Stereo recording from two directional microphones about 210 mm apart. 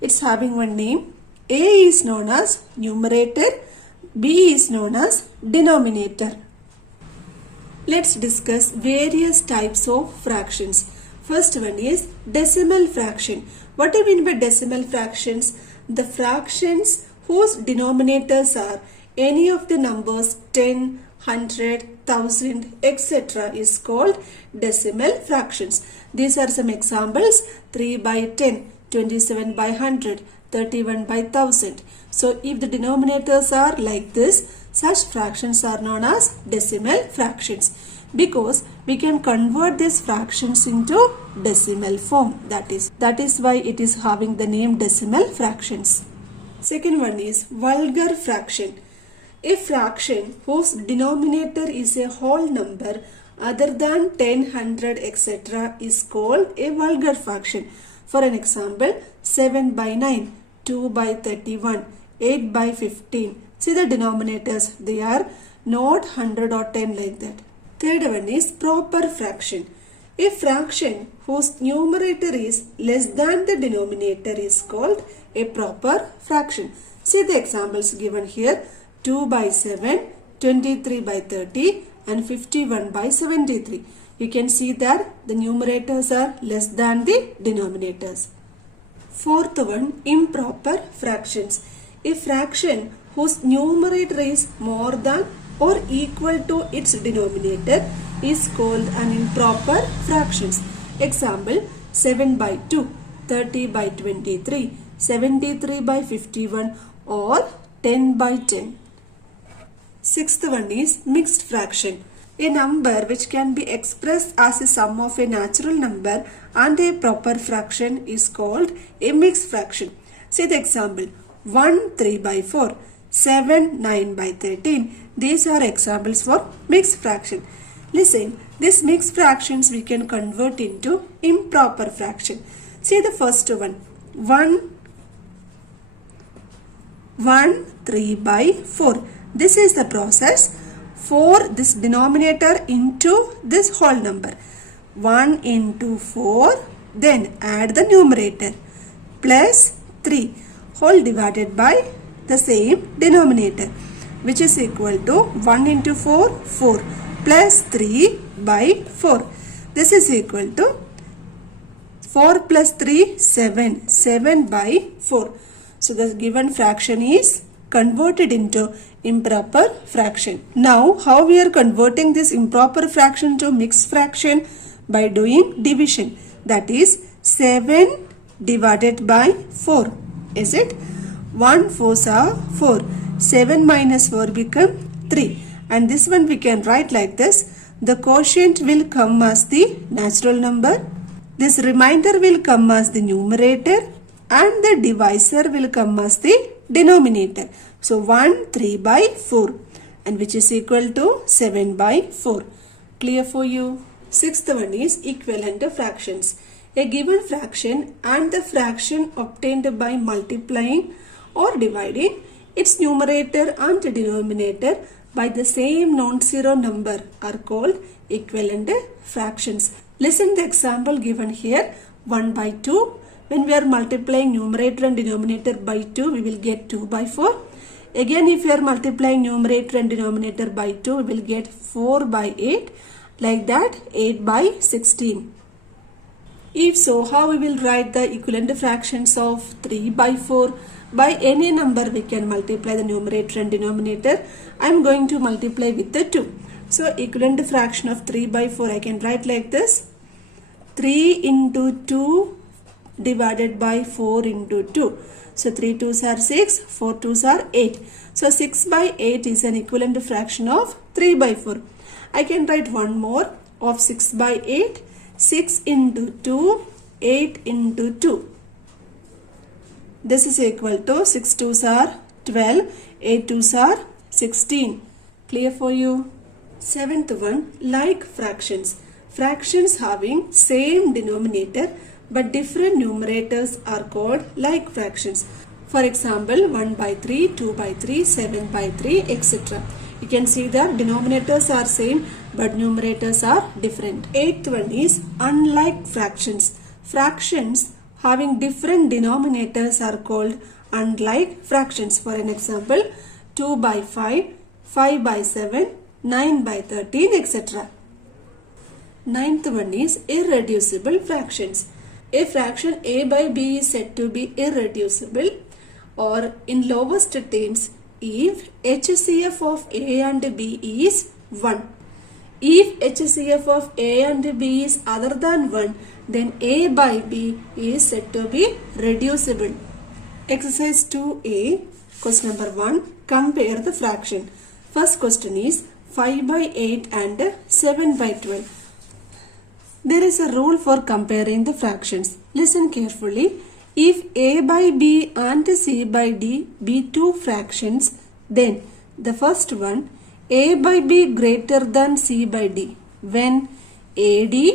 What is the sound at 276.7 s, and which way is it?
A woman's voice, 40° right (ahead or behind).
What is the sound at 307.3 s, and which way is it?
A woman's voice, 20° right (ahead or behind).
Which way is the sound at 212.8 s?
30° right (ahead or behind).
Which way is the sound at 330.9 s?
35° right (ahead or behind).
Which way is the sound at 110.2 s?
30° right (ahead or behind).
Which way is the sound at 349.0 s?
30° right (ahead or behind).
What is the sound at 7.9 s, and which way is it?
A woman's voice, 30° right (ahead or behind).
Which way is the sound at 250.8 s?
30° right (ahead or behind).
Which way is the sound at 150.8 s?
45° right (ahead or behind).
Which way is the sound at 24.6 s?
35° right (ahead or behind).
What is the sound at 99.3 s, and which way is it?
A woman's voice, 30° right (ahead or behind).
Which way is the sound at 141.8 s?
45° right (ahead or behind).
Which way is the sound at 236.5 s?
30° right (ahead or behind).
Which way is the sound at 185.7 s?
35° right (ahead or behind).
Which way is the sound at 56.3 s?
35° right (ahead or behind).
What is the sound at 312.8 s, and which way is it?
A woman's voice, 35° right (ahead or behind).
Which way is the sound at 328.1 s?
35° right (ahead or behind).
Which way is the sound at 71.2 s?
35° right (ahead or behind).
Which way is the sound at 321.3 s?
30° right (ahead or behind).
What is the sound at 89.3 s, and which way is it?
A woman's voice, 35° right (ahead or behind).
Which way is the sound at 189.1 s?
35° right (ahead or behind).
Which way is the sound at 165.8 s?
30° right (ahead or behind).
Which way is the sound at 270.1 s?
30° right (ahead or behind).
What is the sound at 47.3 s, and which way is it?
A woman's voice, 30° right (ahead or behind).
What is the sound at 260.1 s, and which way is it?
A woman's voice, 30° right (ahead or behind).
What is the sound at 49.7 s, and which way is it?
A woman's voice, 40° right (ahead or behind).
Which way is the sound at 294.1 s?
35° right (ahead or behind).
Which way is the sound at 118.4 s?
40° right (ahead or behind).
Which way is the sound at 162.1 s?
45° right (ahead or behind).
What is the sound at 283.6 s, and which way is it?
A woman's voice, 40° right (ahead or behind).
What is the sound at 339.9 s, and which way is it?
A woman's voice, 30° right (ahead or behind).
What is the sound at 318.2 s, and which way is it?
A woman's voice, 30° right (ahead or behind).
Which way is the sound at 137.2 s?
45° right (ahead or behind).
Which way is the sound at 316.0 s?
35° right (ahead or behind).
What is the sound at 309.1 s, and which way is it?
A woman's voice, 30° right (ahead or behind).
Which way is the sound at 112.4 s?
40° right (ahead or behind).